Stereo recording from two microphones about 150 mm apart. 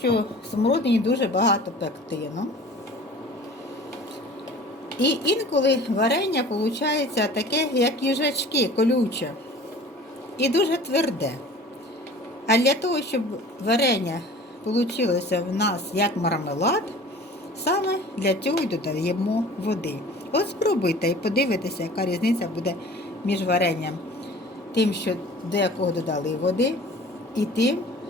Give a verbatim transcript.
що в смородині дуже багато пектину. І інколи варення виходить таке, як їжачки, колюче. І дуже тверде. А для того, щоб варення вийшло в нас як мармелад, саме для цього й додаємо води. От спробуйте і подивитеся, яка різниця буде між варенням тим, що до якого додали води, і тим,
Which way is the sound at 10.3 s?
90° left.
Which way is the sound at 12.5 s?
90° left.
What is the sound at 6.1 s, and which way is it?
A woman's voice, 90° left.